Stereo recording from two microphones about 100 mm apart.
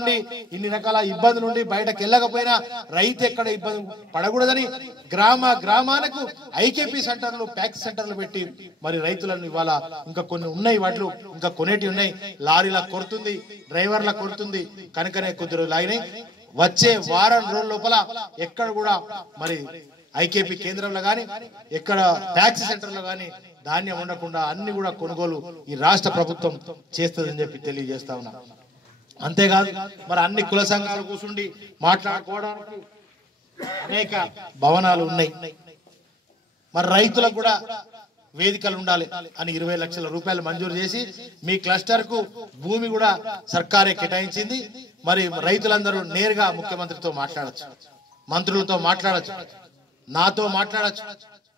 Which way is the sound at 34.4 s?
40° right (ahead or behind).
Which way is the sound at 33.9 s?
40° right (ahead or behind).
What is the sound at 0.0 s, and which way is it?
A man's voice, 40° right (ahead or behind).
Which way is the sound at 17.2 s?
40° right (ahead or behind).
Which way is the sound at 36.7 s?
40° right (ahead or behind).